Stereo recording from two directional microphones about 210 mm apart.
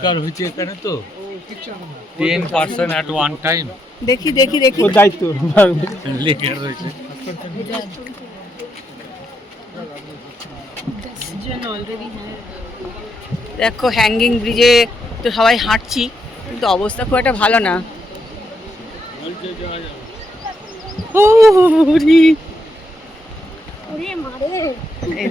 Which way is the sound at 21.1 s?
10° right (ahead or behind).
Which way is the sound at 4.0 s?
20° left (ahead or behind).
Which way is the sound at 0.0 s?
20° left (ahead or behind).